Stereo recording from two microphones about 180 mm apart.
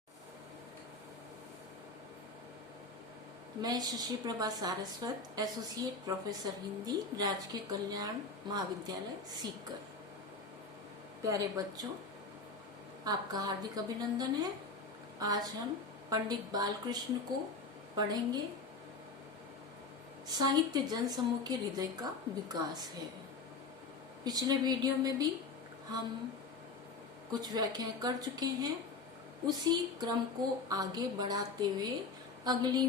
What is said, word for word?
मैं Shashi Prabha Saraswat, associate professor Hindi, राजकीय कल्याण महाविद्यालय सीकर। प्यारे बच्चों, आपका हार्दिक अभिनंदन है। आज हम पंडित बालकृष्ण को पढ़ेंगे। साहित्य जनसमूह के हृदय का विकास है। पिछले वीडियो में भी हम कुछ व्याख्याएं कर चुके हैं। उसी क्रम को आगे बढ़ाते हुए अगली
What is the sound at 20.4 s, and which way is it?
A woman's voice, 20° right (ahead or behind).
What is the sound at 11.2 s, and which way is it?
A woman's voice, 20° right (ahead or behind).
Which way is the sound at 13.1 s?
20° right (ahead or behind).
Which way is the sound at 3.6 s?
20° right (ahead or behind).